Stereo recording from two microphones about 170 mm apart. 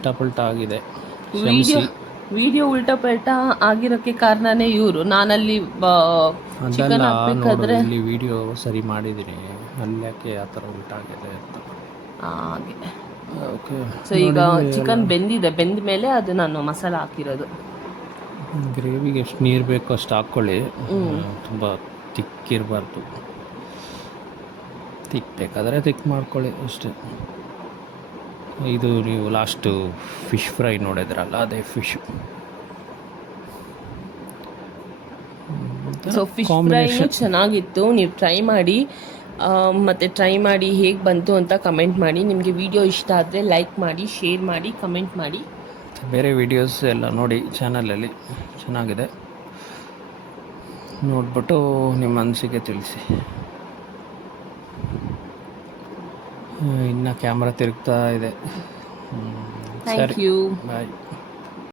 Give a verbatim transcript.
ಉಲ್ಟಾ ಪಲ್ಟಾ ಆಗಿದೆ. Video video ಉಲ್ಟಾ ಪಲ್ಟಾ ಆಗಿರೋಕ್ಕೆ ಕಾರಣನೇ ಇವರು. ನಾನಲ್ಲಿ ಚಿಕನ್ ಹಾಕಬೇಕಾದ್ರೆ ಇಲ್ಲಿ ವಿಡಿಯೋ ಸರಿ ಮಾಡಿದ್ದೀನಿ, ಅಲ್ಲಿ ಯಾಕೆ ಆ ಥರ ಉಲ್ಟಾ ಆಗಿದೆ ಅಂತ ಹಾಗೆ. ಓಕೆ, ಸೊ ಈಗ ಚಿಕನ್ ಬೆಂದಿದೆ, ಬೆಂದ ಮೇಲೆ ಅದು ನಾನು ಮಸಾಲ ಹಾಕಿರೋದು. ಗ್ರೇವಿಗೆ ಎಷ್ಟು ನೀರು ಬೇಕೋ ಅಷ್ಟು ಹಾಕ್ಕೊಳ್ಳಿ, ತುಂಬ ತಿಕ್ಕಿರಬಾರ್ದು. ತಿಕ್ಕಬೇಕಾದ್ರೆ ತಿಕ್ ಮಾಡ್ಕೊಳ್ಳಿ ಅಷ್ಟೇ. ಇದು ನೀವು ಲಾಸ್ಟು ಫಿಶ್ ಫ್ರೈ ನೋಡಿದ್ರಲ್ಲ, ಅದೇ ಫಿಶ್. ಸೊ ಫಿಶ್ ಫ್ರೈನೂ ಚೆನ್ನಾಗಿತ್ತು, ನೀವು ಟ್ರೈ ಮಾಡಿ. ಮತ್ತು ಟ್ರೈ ಮಾಡಿ ಹೇಗೆ ಬಂತು ಅಂತ ಕಮೆಂಟ್ ಮಾಡಿ. ನಿಮಗೆ ವಿಡಿಯೋ ಇಷ್ಟ ಆದರೆ ಲೈಕ್ ಮಾಡಿ, ಶೇರ್ ಮಾಡಿ, ಕಮೆಂಟ್ ಮಾಡಿ. ಬೇರೆ ವಿಡಿಯೋಸ್ ಎಲ್ಲ ನೋಡಿ ಚಾನಲಲ್ಲಿ, ಚೆನ್ನಾಗಿದೆ, ನೋಡ್ಬಿಟ್ಟು ನಿಮ್ಮ ಅನಿಸಿಕೆ ತಿಳಿಸಿ. ಇನ್ನು ಕ್ಯಾಮ್ರಾ ತಿರುಗ್ತಾ ಇದೆ. Thank you, bye.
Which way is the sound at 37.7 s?
45° right (ahead or behind).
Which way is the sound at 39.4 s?
70° right (ahead or behind).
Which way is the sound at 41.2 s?
60° right (ahead or behind).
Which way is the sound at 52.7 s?
60° right (ahead or behind).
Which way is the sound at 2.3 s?
15° left (ahead or behind).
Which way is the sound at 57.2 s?
50° right (ahead or behind).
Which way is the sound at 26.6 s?
45° right (ahead or behind).